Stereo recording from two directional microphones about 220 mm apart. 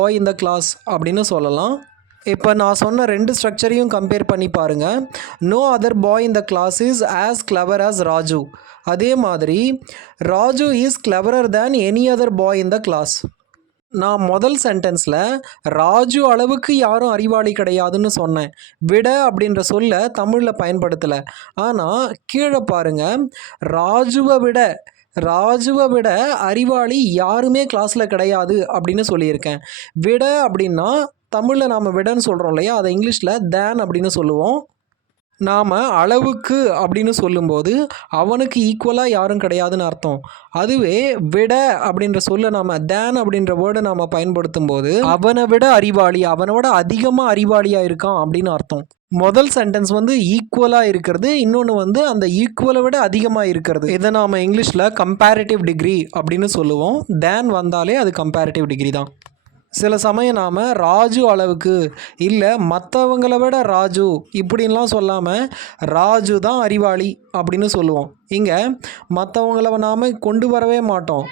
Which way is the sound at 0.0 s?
40° right (ahead or behind).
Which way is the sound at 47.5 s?
40° right (ahead or behind).